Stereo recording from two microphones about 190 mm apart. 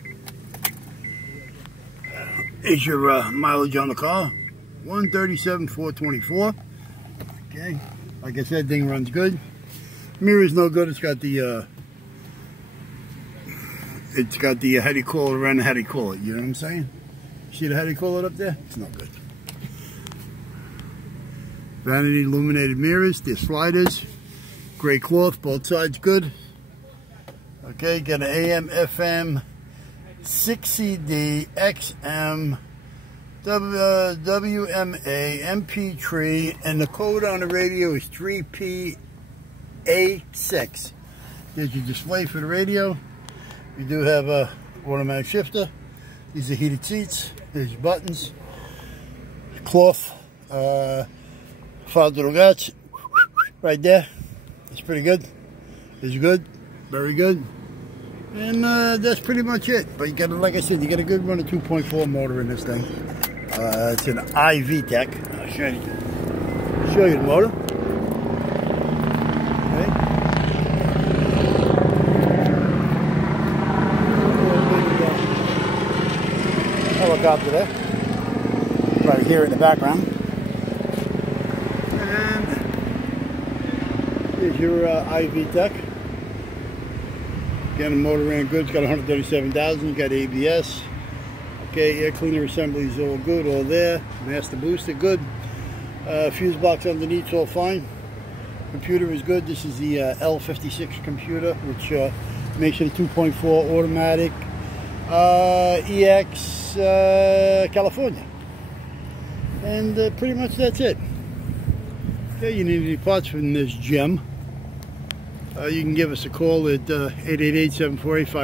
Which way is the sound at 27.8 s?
20° right (ahead or behind).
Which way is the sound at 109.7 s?
20° right (ahead or behind).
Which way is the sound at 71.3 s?
45° left (ahead or behind).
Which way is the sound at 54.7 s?
40° right (ahead or behind).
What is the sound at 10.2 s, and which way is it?
A man's voice, 15° right (ahead or behind).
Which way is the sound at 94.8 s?
10° right (ahead or behind).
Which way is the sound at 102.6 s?
Centre (ahead or behind).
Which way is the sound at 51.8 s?
40° right (ahead or behind).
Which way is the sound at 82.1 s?
10° right (ahead or behind).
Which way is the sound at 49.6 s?
45° right (ahead or behind).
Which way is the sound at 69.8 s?
15° left (ahead or behind).